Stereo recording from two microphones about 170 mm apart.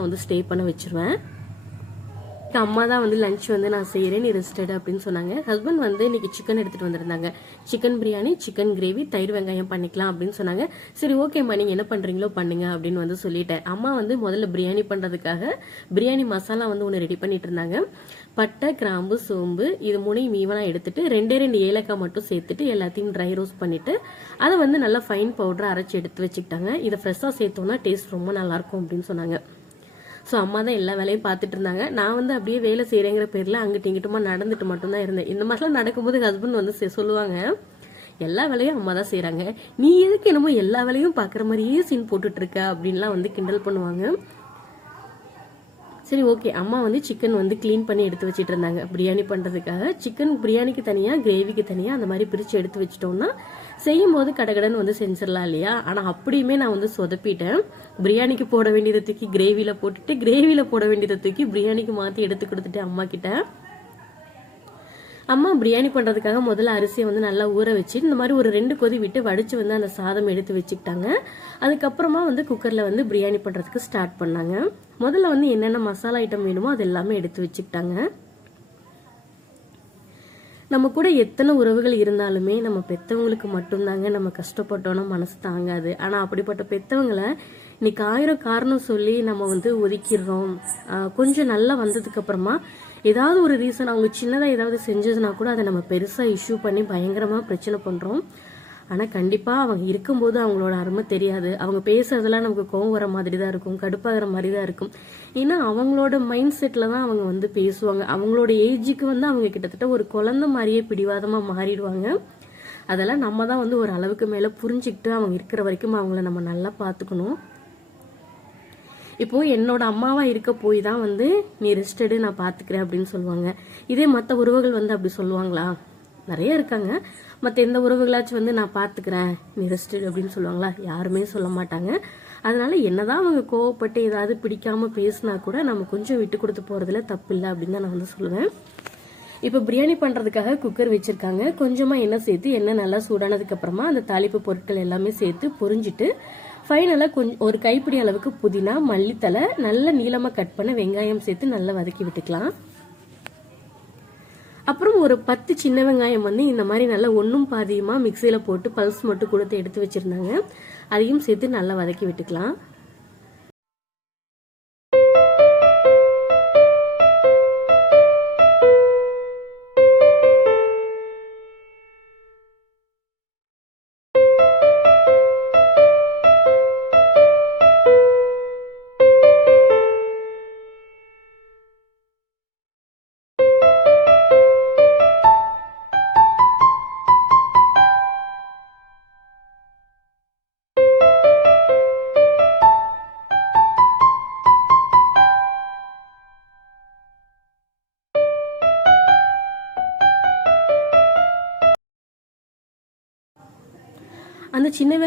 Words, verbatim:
வந்து ஸ்டே பண்ண வச்சிருவேன். அம்மா தான் வந்து லஞ்ச் வந்து நான் செய்கிறேன், நீ ரெஸ்டட் அப்படின்னு சொன்னாங்க. ஹஸ்பண்ட் வந்து இன்னைக்கு சிக்கன் எடுத்துட்டு வந்திருந்தாங்க. சிக்கன் பிரியாணி, சிக்கன் கிரேவி, தயிர் வெங்காயம் பண்ணிக்கலாம் அப்படின்னு சொன்னாங்க. சரி ஓகேம்மா நீங்க என்ன பண்றீங்களோ பண்ணுங்க அப்படின்னு வந்து சொல்லிட்டேன். அம்மா வந்து முதல்ல பிரியாணி பண்றதுக்காக பிரியாணி மசாலா வந்து ஒன்று ரெடி பண்ணிட்டு இருந்தாங்க. பட்டை, கிராம்பு, சோம்பு இது மூணையும் ஈவனா எடுத்துட்டு ரெண்டே ரெண்டு ஏலக்காய் மட்டும் சேர்த்துட்டு எல்லாத்தையும் ட்ரை ரோஸ்ட் பண்ணிட்டு அதை வந்து நல்லா ஃபைன் பவுடரா அரைச்சி எடுத்து வச்சுக்கிட்டாங்க. இதை ஃப்ரெஷ்ஷா சேர்த்தோம்னா டேஸ்ட் ரொம்ப நல்லா இருக்கும் அப்படின்னு சொன்னாங்க. ஸோ அம்மா தான் எல்லா வேலையும் பார்த்துட்டு இருந்தாங்க. நான் வந்து அப்படியே வேலை செய்யறேங்கிற பேர்ல அங்கிட்டு இங்கிட்டுமா நடந்துட்டு மட்டும்தான் இருந்தேன். இந்த மாதிரிலாம் நடக்கும்போது ஹஸ்பண்ட் வந்து சொல்லுவாங்க, எல்லா வேலையும் அம்மா தான் செய்யறாங்க, நீ எதுக்கு என்னமோ எல்லா வேலையும் பாக்குற மாதிரியே சீன் போட்டுட்டு இருக்க அப்படின்லாம் வந்து கிண்டல் பண்ணுவாங்க. சரி ஓகே, அம்மா வந்து சிக்கன் வந்து கிளீன் பண்ணி எடுத்து வச்சிட்டு இருந்தாங்க பிரியாணி பண்றதுக்காக. சிக்கன் பிரியாணிக்கு தனியா, கிரேவிக்கு தனியா அந்த மாதிரி பிரிச்சு எடுத்து வச்சிட்டோம்னா செய்யும் போது கடகடன்னு வந்து செஞ்சிடலாம் இல்லையா. ஆனா அப்படியுமே நான் வந்து சொதப்பிட்டேன். பிரியாணிக்கு போட வேண்டியதை தூக்கி கிரேவில போட்டுட்டு, கிரேவில போட வேண்டியதை தூக்கி பிரியாணிக்கு மாத்தி எடுத்து கொடுத்துட்டு அம்மா கிட்ட. அம்மா பிரியாணி பண்றதுக்காக முதல்ல அரிசியை வந்து நல்லா ஊற வச்சு இந்த மாதிரி ஒரு ரெண்டு கொதி விட்டு வடிச்சு வந்து அந்த சாதம் எடுத்து வச்சுக்கிட்டாங்க. அதுக்கப்புறமா வந்து குக்கர்ல வந்து பிரியாணி பண்றதுக்கு ஸ்டார்ட் பண்ணாங்க. முதல்ல வந்து என்னென்ன மசாலா ஐட்டம் வேணுமோ அது எல்லாமே எடுத்து வச்சுக்கிட்டாங்க. நம்ம கூட எத்தனை உறவுகள் இருந்தாலுமே நம்ம பெத்தவங்களுக்கு மட்டும்தாங்க நம்ம கஷ்டப்பட்டோம்னா மனசு தாங்காது. ஆனா அப்படிப்பட்ட பெத்தவங்களை இன்னைக்கு ஆயிரம் காரணம் சொல்லி நம்ம வந்து ஒதுக்கிடுறோம். கொஞ்சம் நல்லா வந்ததுக்கு அப்புறமா ஏதாவது ஒரு ரீசன் அவங்க சின்னதா ஏதாவது செஞ்சதுன்னா கூட அதை நம்ம பெருசா இஷ்யூ பண்ணி பயங்கரமா பிரச்சனை பண்றோம். ஆனா கண்டிப்பா அவங்க இருக்கும்போது அவங்களோட அருமை தெரியாது. அவங்க பேசுறதெல்லாம் நமக்கு கோவம் வர மாதிரி தான் இருக்கும், கடுப்பாகிற மாதிரி தான் இருக்கும். ஏன்னா அவங்களோட மைண்ட் செட்ல தான் அவங்க வந்து பேசுவாங்க. அவங்களோட ஏஜுக்கு வந்து அவங்க கிட்டத்தட்ட ஒரு குழந்தை மாதிரியே பிடிவாதமா மாறிடுவாங்க. அதெல்லாம் நம்ம தான் வந்து ஒரு அளவுக்கு மேல புரிஞ்சுக்கிட்டு அவங்க இருக்கிற வரைக்கும் அவங்கள நம்ம நல்லா பாத்துக்கணும். இப்போ என்னோட அம்மாவா இருக்க போய் தான் வந்து நீ ரெஸ்டடு நான் பாத்துக்கிறேன் அப்படின்னு சொல்லுவாங்க. இதே மற்ற உறவுகள் வந்து அப்படி சொல்லுவாங்களா? நிறைய இருக்காங்க. மற்ற எந்த உறவுகளாச்சும் வந்து நான் பாத்துக்கிறேன் நீ ரெஸ்டடு அப்படின்னு சொல்லுவாங்களா? யாருமே சொல்ல மாட்டாங்க. அதனால என்னதான் அவங்க கோவப்பட்டு ஏதாவது பிடிக்காம பேசினா கூட நம்ம கொஞ்சம் விட்டு கொடுத்து போறதுல தப்பு இல்லை அப்படின்னு தான் நான் வந்து சொல்லுவேன். இப்ப பிரியாணி பண்றதுக்காக குக்கர் வச்சிருக்காங்க. கொஞ்சமா எண்ணெய் சேர்த்து எண்ணெய் நல்லா சூடானதுக்கு அப்புறமா அந்த தாளிப்பு பொருட்கள் எல்லாமே சேர்த்து பொரிஞ்சிட்டு ஃபைனலா கொஞ்சம் ஒரு கைப்பிடி அளவுக்கு புதினா, மல்லித்தலை, நல்ல நீளமா கட் பண்ண வெங்காயம் சேர்த்து நல்லா வதக்கி விட்டுக்கலாம். அப்புறம் ஒரு பத்து சின்ன வெங்காயம் வந்து இந்த மாதிரி நல்லா ஒன்னும் பாதியுமா மிக்சியில போட்டு பல்ஸ் மட்டும் கொடுத்து எடுத்து வச்சிருந்தாங்க. அதையும் சேர்த்து நல்லா வதக்கி விட்டுக்கலாம். அந்த சின்ன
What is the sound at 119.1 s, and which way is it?
A woman's voice, 15° left (ahead or behind).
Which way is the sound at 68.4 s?
20° left (ahead or behind).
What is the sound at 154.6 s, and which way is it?
Speech, 15° left (ahead or behind).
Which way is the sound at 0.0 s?
25° left (ahead or behind).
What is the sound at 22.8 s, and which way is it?
A woman's voice, 20° left (ahead or behind).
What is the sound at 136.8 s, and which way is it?
Speech, 15° left (ahead or behind).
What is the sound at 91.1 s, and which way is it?
A woman's voice, 15° left (ahead or behind).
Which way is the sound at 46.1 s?
20° left (ahead or behind).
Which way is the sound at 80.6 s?
15° left (ahead or behind).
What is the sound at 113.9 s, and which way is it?
A woman's voice, 15° left (ahead or behind).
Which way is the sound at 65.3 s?
20° left (ahead or behind).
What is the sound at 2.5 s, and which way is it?
A woman's voice, 15° left (ahead or behind).